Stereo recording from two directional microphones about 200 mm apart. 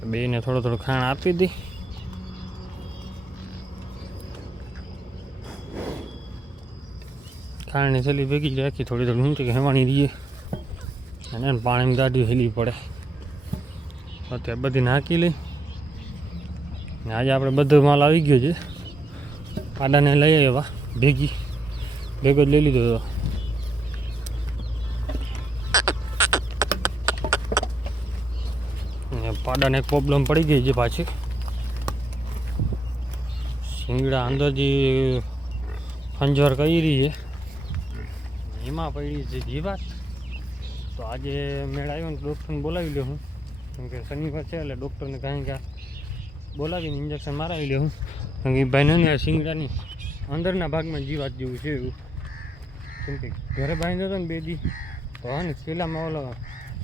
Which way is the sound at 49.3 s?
30° left (ahead or behind).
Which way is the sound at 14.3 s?
5° right (ahead or behind).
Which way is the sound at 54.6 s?
40° left (ahead or behind).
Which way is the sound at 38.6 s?
Centre (ahead or behind).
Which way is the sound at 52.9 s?
45° left (ahead or behind).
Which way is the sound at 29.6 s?
Centre (ahead or behind).